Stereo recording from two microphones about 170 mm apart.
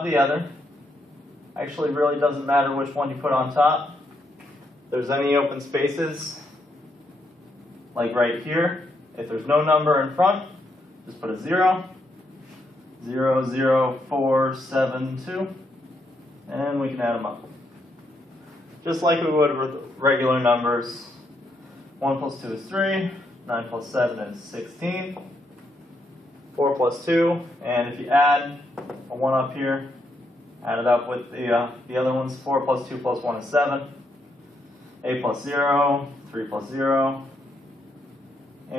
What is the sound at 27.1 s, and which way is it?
Speech, centre (ahead or behind).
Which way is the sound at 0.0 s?
5° right (ahead or behind).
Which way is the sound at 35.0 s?
5° right (ahead or behind).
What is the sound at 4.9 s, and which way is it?
A man's voice, 20° right (ahead or behind).